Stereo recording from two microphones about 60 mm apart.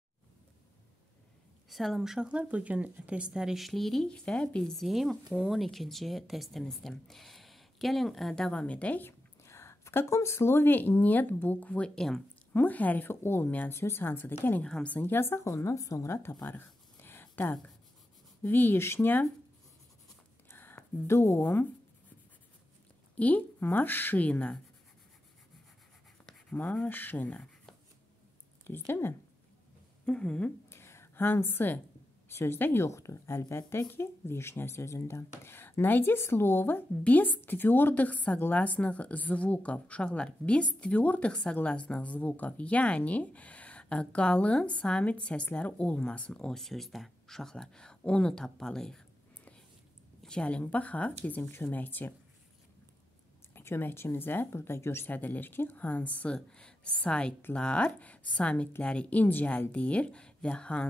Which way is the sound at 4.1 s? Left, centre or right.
Centre.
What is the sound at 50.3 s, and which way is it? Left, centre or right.
Speech, centre.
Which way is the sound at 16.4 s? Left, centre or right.
Left.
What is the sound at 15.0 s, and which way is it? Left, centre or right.
A woman's voice, left.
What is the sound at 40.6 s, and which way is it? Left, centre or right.
Speech, left.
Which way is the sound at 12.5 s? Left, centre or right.
Left.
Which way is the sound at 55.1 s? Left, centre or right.
Left.